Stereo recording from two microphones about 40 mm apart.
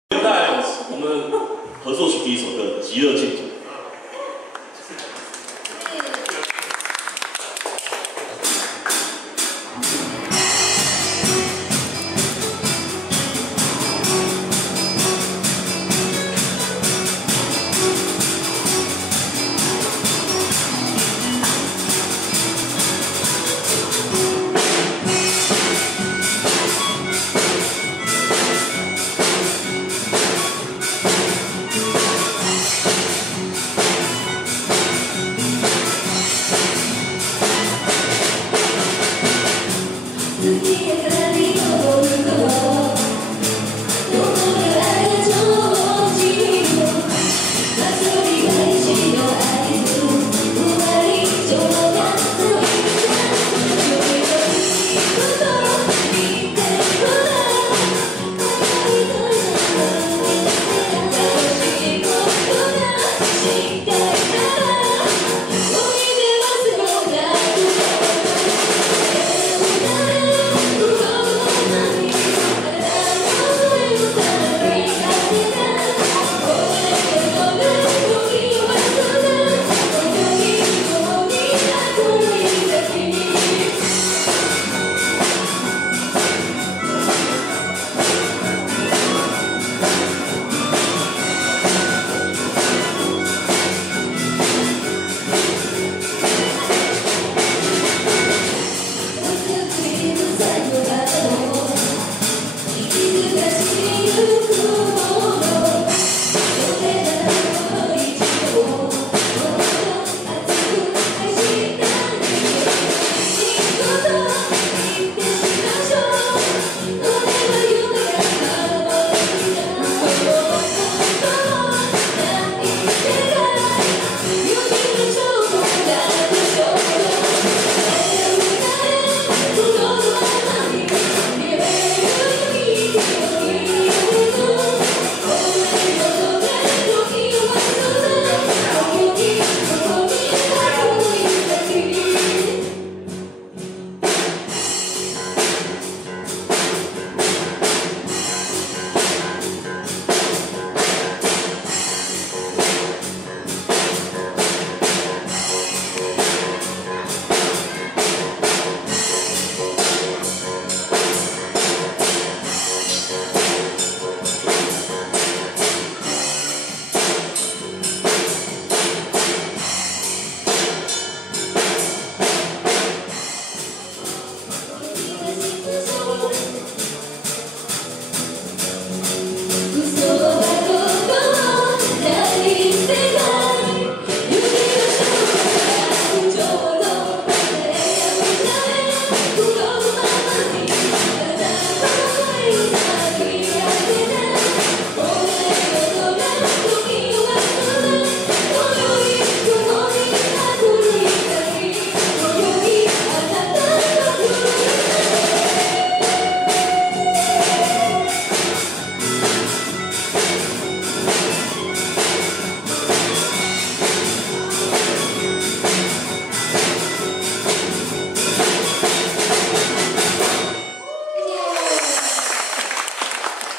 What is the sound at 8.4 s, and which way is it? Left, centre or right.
Music, centre.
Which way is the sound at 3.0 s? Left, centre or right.
Centre.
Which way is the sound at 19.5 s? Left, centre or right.
Centre.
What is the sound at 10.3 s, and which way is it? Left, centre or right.
Music, centre.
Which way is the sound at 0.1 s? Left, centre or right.
Centre.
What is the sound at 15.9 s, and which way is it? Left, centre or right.
Music, centre.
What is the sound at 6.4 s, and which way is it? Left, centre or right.
Applause, centre.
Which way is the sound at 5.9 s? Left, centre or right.
Right.